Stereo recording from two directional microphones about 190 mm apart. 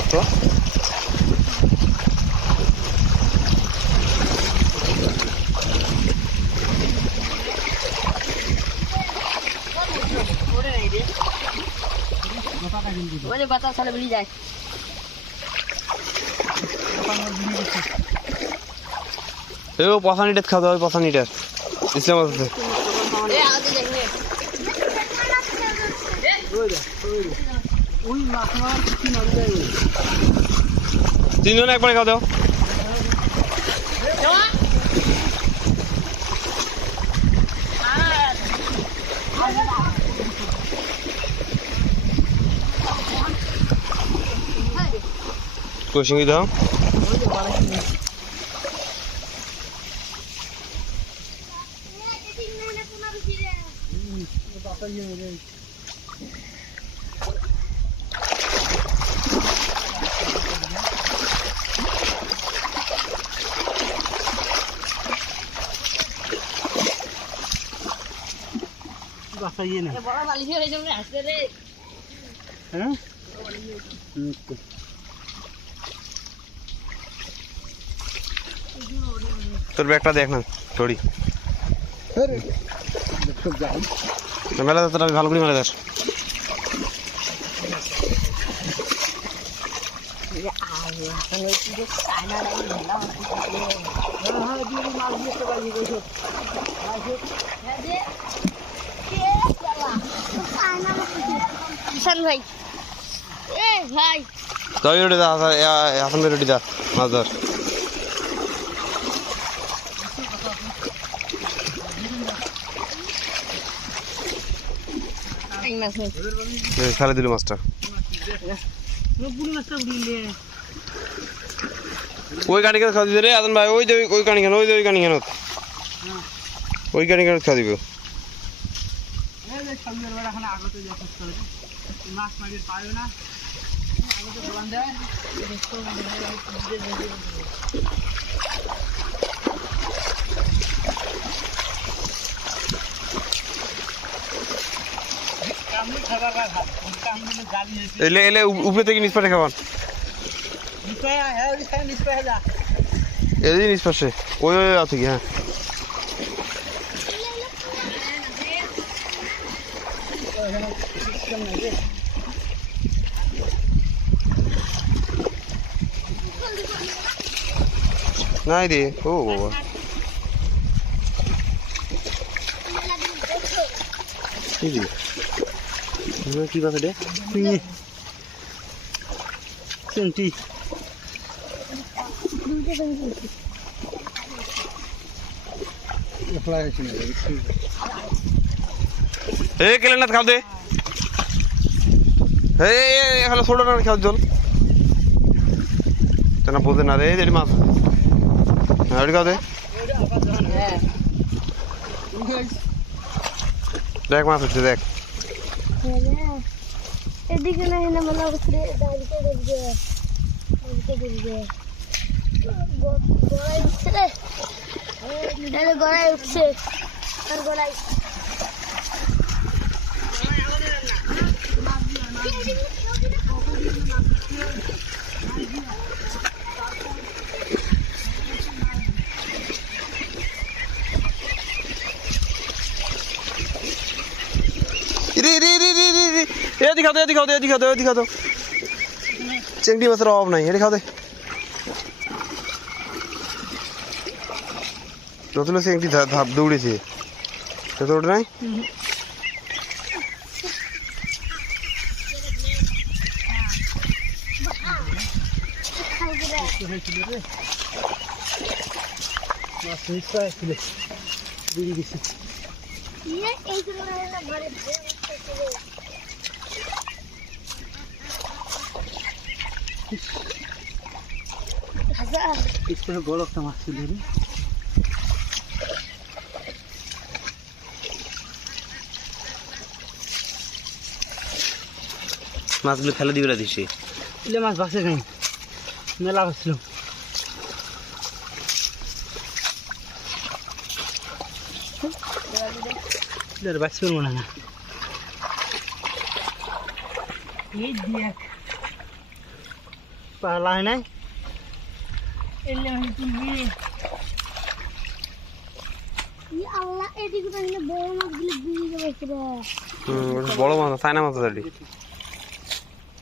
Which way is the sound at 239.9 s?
10° left (ahead or behind).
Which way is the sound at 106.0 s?
Centre (ahead or behind).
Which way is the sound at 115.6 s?
55° right (ahead or behind).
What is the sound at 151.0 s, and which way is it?
Speech, 60° right (ahead or behind).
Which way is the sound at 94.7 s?
20° left (ahead or behind).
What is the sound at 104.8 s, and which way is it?
Speech, 10° right (ahead or behind).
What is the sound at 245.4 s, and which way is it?
Speech, 5° right (ahead or behind).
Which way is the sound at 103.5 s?
40° right (ahead or behind).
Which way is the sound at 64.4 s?
15° right (ahead or behind).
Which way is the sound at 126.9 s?
Centre (ahead or behind).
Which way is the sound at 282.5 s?
Centre (ahead or behind).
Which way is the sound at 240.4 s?
Centre (ahead or behind).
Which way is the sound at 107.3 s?
35° right (ahead or behind).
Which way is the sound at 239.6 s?
15° right (ahead or behind).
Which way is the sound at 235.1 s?
25° right (ahead or behind).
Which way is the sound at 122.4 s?
5° right (ahead or behind).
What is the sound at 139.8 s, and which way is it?
Boat, centre (ahead or behind).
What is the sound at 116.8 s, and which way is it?
Speech, 10° right (ahead or behind).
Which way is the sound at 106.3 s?
10° right (ahead or behind).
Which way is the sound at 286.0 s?
15° right (ahead or behind).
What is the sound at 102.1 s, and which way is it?
Speech, 40° right (ahead or behind).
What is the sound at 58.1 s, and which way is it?
Boat, 10° left (ahead or behind).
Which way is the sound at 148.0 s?
15° right (ahead or behind).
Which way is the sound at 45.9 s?
Centre (ahead or behind).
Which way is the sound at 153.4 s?
20° right (ahead or behind).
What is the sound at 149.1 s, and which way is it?
Speech, 5° right (ahead or behind).